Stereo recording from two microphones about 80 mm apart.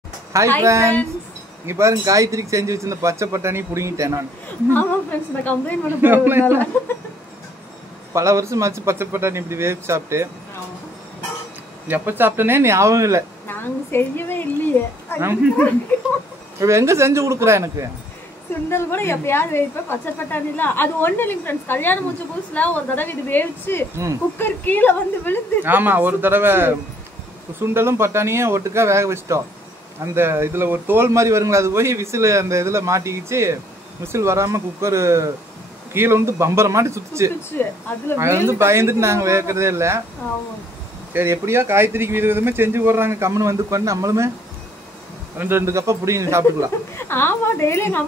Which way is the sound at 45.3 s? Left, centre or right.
Right.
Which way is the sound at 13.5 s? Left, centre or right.
Left.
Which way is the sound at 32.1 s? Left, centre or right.
Right.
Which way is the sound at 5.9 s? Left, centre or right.
Right.